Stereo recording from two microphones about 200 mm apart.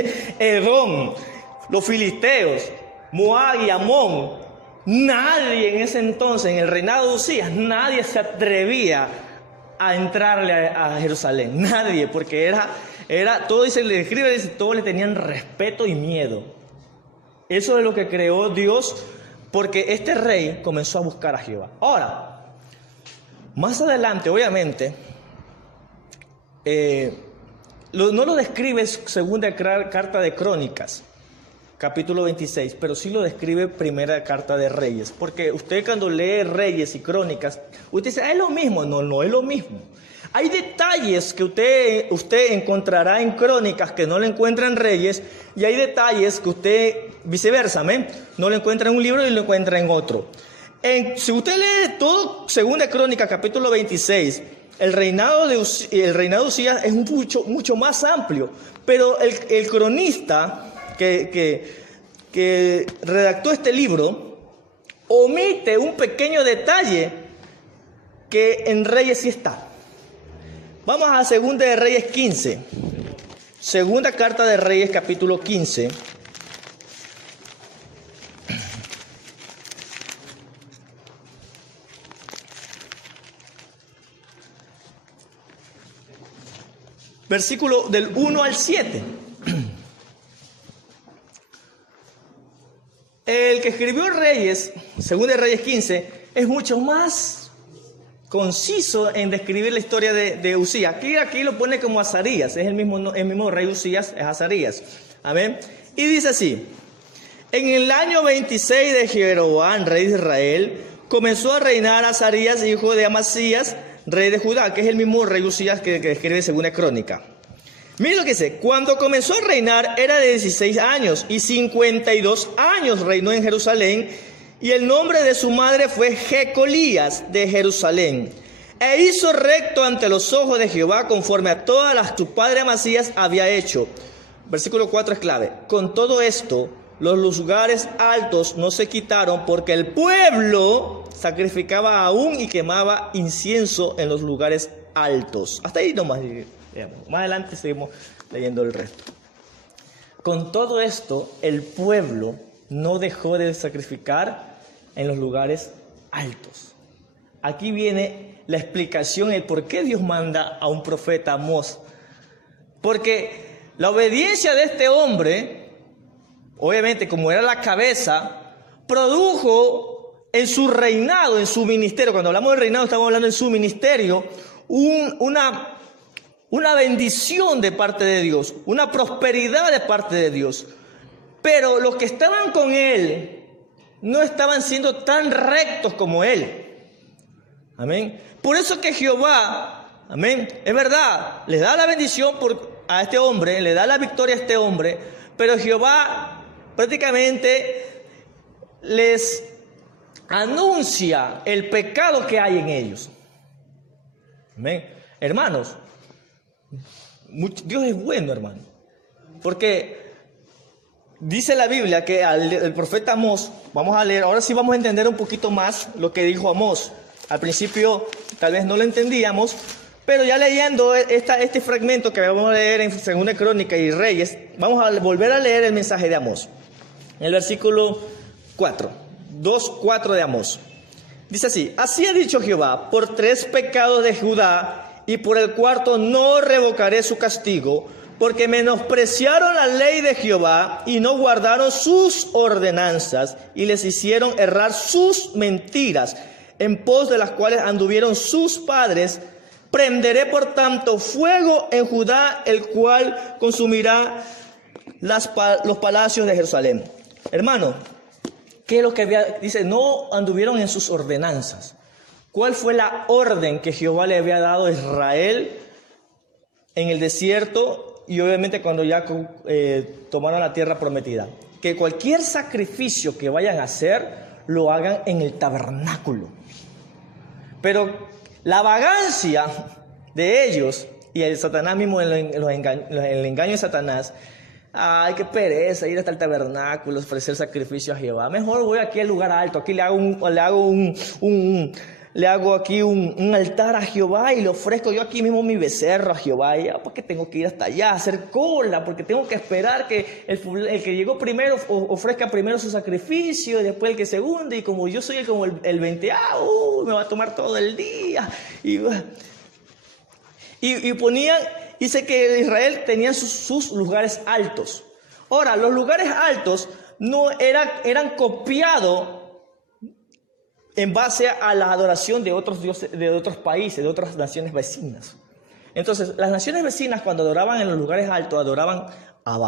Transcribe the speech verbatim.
Edom, los filisteos, Moab y Amón. Nadie en ese entonces, en el reinado de Usías, nadie se atrevía a entrarle a, a Jerusalén. Nadie, porque era, era todo dice, le escribe, dice, todos le tenían respeto y miedo. Eso es lo que creó Dios, porque este rey comenzó a buscar a Jehová. Ahora, más adelante, obviamente, eh, lo, no lo describe segunda carta de Crónicas, capítulo veintiséis, pero sí lo describe primera carta de Reyes, porque usted cuando lee Reyes y Crónicas, usted dice, ah, es lo mismo. No, no es lo mismo. Hay detalles que usted, usted encontrará en Crónicas que no lo encuentra en Reyes, y hay detalles que usted, viceversa, ¿eh? no lo encuentra en un libro y lo encuentra en otro. En, si usted lee todo segunda Crónicas, capítulo veintiséis, el reinado de el reinado de Usías es mucho, mucho más amplio, pero el, el cronista Que, que, que redactó este libro omite un pequeño detalle que en Reyes sí está. Vamos a Segunda de Reyes quince. Segunda carta de Reyes, capítulo quince. Versículo del uno al siete. El que escribió Reyes, Segunda de Reyes quince, es mucho más conciso en describir la historia de, de Usías. Aquí, aquí lo pone como Azarías, es el mismo, el mismo rey Usías, es Azarías. Amén. Y dice así: en el año veintiséis de Jeroboam, rey de Israel, comenzó a reinar Azarías, hijo de Amasías, rey de Judá, que es el mismo rey Usías que, que describe Segunda Crónica. Miren lo que dice: cuando comenzó a reinar era de dieciséis años y cincuenta y dos años reinó en Jerusalén, y el nombre de su madre fue Jecolías de Jerusalén. E hizo recto ante los ojos de Jehová conforme a todas las que su padre Amasías había hecho. Versículo cuatro es clave. Con todo esto, los lugares altos no se quitaron, porque el pueblo sacrificaba aún y quemaba incienso en los lugares altos. Hasta ahí nomás. Más adelante seguimos leyendo el resto. Con todo esto, el pueblo no dejó de sacrificar en los lugares altos. Aquí viene la explicación, el por qué Dios manda a un profeta, Amós. Porque la obediencia de este hombre obviamente como era la cabeza, produjo en su reinado, en su ministerio, cuando hablamos de reinado estamos hablando en su ministerio, un, una, una bendición de parte de Dios, una prosperidad de parte de Dios. Pero los que estaban con él no estaban siendo tan rectos como él. Amén. Por eso que Jehová, amén, es verdad, le da la bendición por, a este hombre, le da la victoria a este hombre, pero Jehová prácticamente les anuncia el pecado que hay en ellos. Amén. Hermanos, Dios es bueno, hermano, porque dice la Biblia que al, el profeta Amós, vamos a leer, ahora sí vamos a entender un poquito más lo que dijo Amós. Al principio tal vez no lo entendíamos, pero ya leyendo esta, este fragmento que vamos a leer en Segunda Crónica y Reyes, vamos a volver a leer el mensaje de Amós. En el versículo cuatro, dos, cuatro de Amós. Dice así: así ha dicho Jehová, por tres pecados de Judá y por el cuarto no revocaré su castigo, porque menospreciaron la ley de Jehová y no guardaron sus ordenanzas y les hicieron errar sus mentiras, en pos de las cuales anduvieron sus padres. Prenderé por tanto fuego en Judá, el cual consumirá las, los palacios de Jerusalén. Hermano, ¿qué es lo que había? Dice, no anduvieron en sus ordenanzas. ¿Cuál fue la orden que Jehová le había dado a Israel en el desierto y obviamente cuando ya eh, tomaron la tierra prometida? Que cualquier sacrificio que vayan a hacer, lo hagan en el tabernáculo. Pero la vagancia de ellos y el Satanás mismo, el, el, engaño, el engaño de Satanás, ay, qué pereza ir hasta el tabernáculo, ofrecer sacrificio a Jehová. Mejor voy aquí al lugar alto, aquí le hago un, le hago un, un le hago aquí un, un altar a Jehová y le ofrezco yo aquí mismo mi becerro a Jehová. Y ya, ¿por qué tengo que ir hasta allá, hacer cola? Porque tengo que esperar que el, el que llegó primero ofrezca primero su sacrificio y después el que segundo. Y como yo soy el, como el, el veinteavo, me va a tomar todo el día. Y, y, y ponían, dice que Israel tenía sus, sus lugares altos. Ahora, los lugares altos no era, eran copiados en base a la adoración de otros dioses, de otros países, de otras naciones vecinas. Entonces, las naciones vecinas, cuando adoraban en los lugares altos, adoraban a Baal.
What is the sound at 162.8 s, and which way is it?
A man's voice, 55° right (ahead or behind).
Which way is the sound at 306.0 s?
50° right (ahead or behind).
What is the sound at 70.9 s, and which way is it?
A man's voice, 55° right (ahead or behind).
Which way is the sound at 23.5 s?
55° right (ahead or behind).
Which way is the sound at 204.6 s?
50° right (ahead or behind).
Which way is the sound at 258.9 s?
55° right (ahead or behind).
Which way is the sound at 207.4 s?
50° right (ahead or behind).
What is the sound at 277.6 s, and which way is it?
A man's voice, 50° right (ahead or behind).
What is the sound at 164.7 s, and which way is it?
A man's voice, 55° right (ahead or behind).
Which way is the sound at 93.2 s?
55° right (ahead or behind).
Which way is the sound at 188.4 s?
55° right (ahead or behind).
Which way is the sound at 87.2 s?
55° right (ahead or behind).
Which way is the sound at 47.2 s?
55° right (ahead or behind).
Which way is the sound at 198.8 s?
55° right (ahead or behind).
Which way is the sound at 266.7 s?
50° right (ahead or behind).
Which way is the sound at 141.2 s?
55° right (ahead or behind).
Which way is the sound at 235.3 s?
50° right (ahead or behind).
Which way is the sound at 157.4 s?
50° right (ahead or behind).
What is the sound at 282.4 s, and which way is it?
A man's voice, 55° right (ahead or behind).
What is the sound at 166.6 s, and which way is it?
A man's voice, 55° right (ahead or behind).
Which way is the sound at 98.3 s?
55° right (ahead or behind).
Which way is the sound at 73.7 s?
55° right (ahead or behind).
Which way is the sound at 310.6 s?
50° right (ahead or behind).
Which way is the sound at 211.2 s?
50° right (ahead or behind).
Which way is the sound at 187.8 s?
55° right (ahead or behind).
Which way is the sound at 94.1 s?
50° right (ahead or behind).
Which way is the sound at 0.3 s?
50° right (ahead or behind).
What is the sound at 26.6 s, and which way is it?
A man's voice, 55° right (ahead or behind).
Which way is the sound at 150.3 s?
50° right (ahead or behind).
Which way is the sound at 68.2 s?
55° right (ahead or behind).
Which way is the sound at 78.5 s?
55° right (ahead or behind).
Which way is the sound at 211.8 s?
55° right (ahead or behind).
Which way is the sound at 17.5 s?
50° right (ahead or behind).